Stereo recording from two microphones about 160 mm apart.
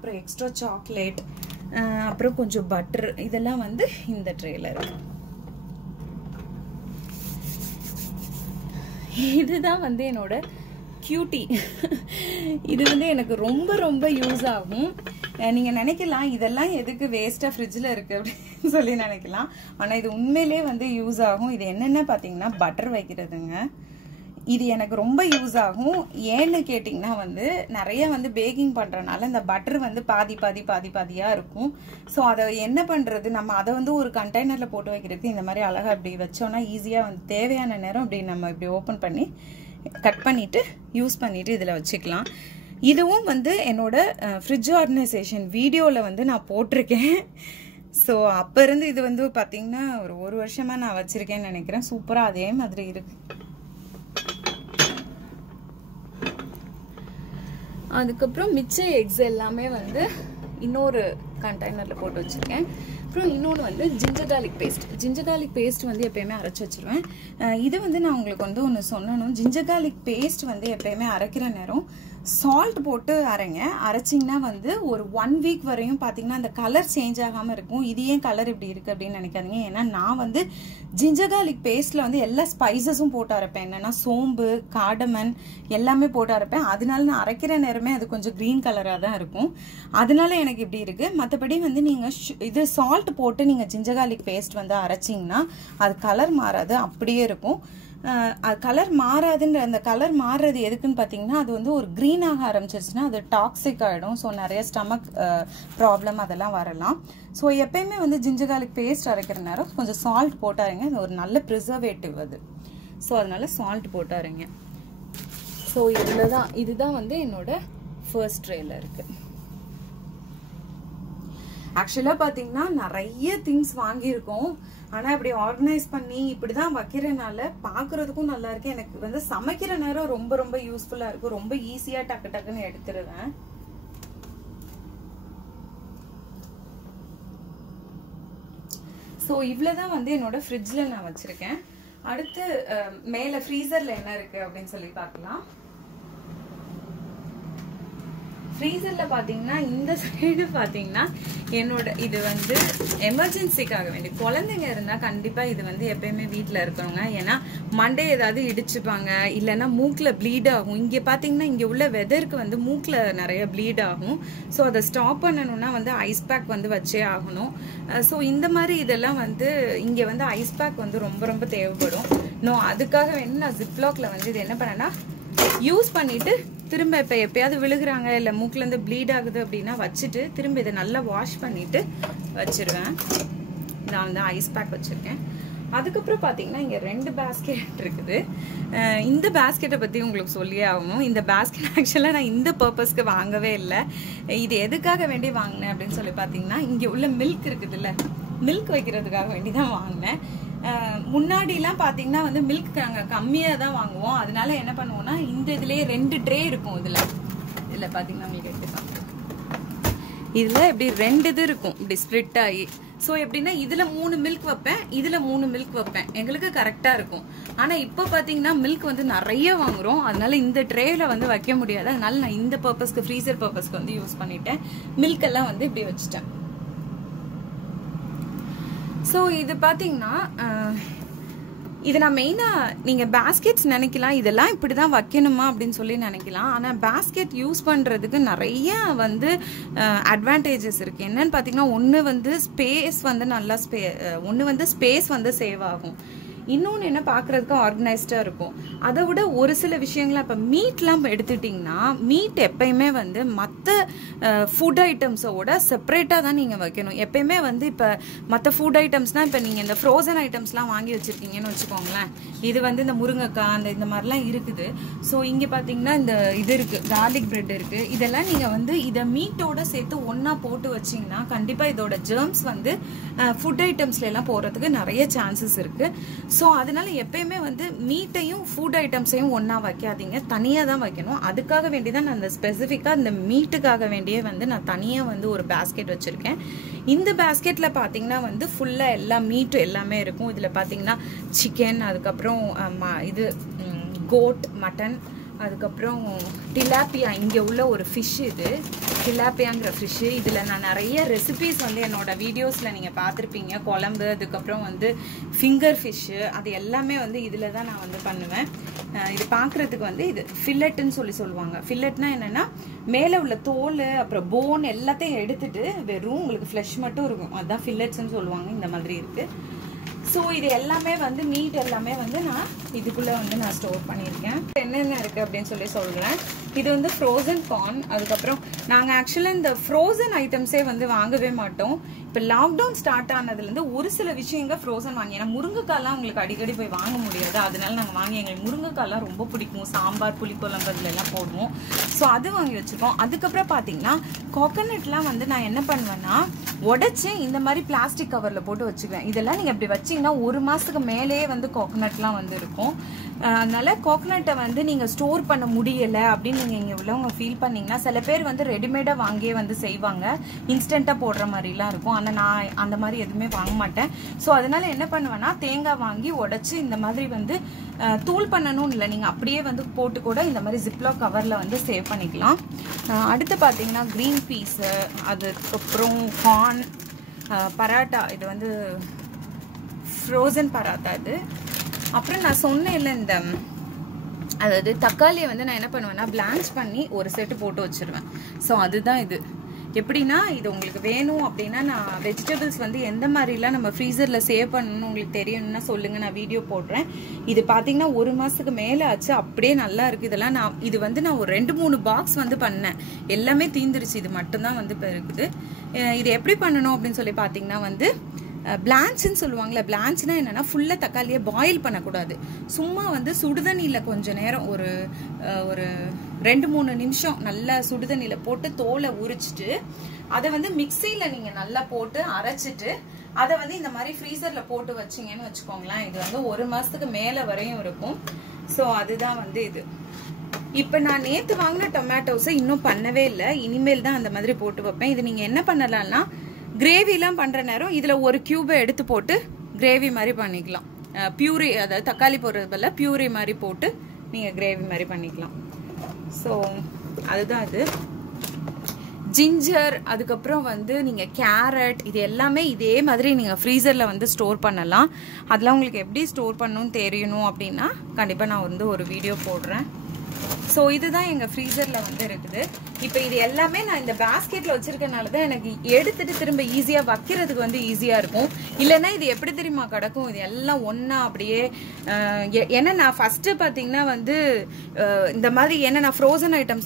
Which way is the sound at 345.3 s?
40° right (ahead or behind).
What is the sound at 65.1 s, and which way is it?
A woman's voice, 65° right (ahead or behind).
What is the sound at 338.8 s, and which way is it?
A woman's voice, 35° right (ahead or behind).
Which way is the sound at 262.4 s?
55° right (ahead or behind).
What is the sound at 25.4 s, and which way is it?
A woman's voice, 45° right (ahead or behind).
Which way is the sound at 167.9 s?
90° right.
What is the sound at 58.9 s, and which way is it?
A woman's voice, 90° right.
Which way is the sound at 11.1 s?
45° right (ahead or behind).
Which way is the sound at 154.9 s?
90° right.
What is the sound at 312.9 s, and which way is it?
Speech, 55° right (ahead or behind).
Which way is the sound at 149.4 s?
80° right.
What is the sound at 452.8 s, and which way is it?
A woman's voice, 90° right.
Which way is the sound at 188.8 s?
80° right.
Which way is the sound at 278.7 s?
60° right (ahead or behind).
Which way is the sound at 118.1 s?
40° right (ahead or behind).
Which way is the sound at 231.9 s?
90° right.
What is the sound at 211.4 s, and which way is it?
Speech, 80° right.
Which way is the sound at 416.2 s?
70° right (ahead or behind).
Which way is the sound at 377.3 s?
50° right (ahead or behind).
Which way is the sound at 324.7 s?
50° right (ahead or behind).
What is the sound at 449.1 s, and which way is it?
A woman's voice, 80° right.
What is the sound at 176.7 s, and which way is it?
Speech, 80° right.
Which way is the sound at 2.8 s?
55° right (ahead or behind).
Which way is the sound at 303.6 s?
90° right.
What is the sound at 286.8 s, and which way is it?
A woman's voice, 85° right.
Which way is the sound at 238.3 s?
80° right.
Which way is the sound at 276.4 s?
70° right (ahead or behind).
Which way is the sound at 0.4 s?
65° right (ahead or behind).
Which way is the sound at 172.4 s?
90° right.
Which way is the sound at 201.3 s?
40° right (ahead or behind).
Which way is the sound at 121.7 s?
30° right (ahead or behind).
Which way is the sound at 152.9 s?
70° right (ahead or behind).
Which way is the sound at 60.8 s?
55° right (ahead or behind).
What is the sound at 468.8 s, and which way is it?
Speech, 75° right (ahead or behind).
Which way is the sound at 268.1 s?
45° right (ahead or behind).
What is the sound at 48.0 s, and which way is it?
A woman's voice, 90° right.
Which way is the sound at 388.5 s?
90° right.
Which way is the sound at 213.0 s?
90° right.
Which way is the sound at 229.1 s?
50° right (ahead or behind).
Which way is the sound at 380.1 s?
55° right (ahead or behind).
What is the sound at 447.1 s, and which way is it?
A woman's voice, 90° right.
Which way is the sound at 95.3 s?
45° right (ahead or behind).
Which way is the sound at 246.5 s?
55° right (ahead or behind).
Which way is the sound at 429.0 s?
50° right (ahead or behind).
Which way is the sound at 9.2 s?
55° right (ahead or behind).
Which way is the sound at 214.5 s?
75° right (ahead or behind).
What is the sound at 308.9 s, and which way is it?
A woman's voice, 75° right (ahead or behind).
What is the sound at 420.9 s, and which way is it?
A woman's voice, 25° right (ahead or behind).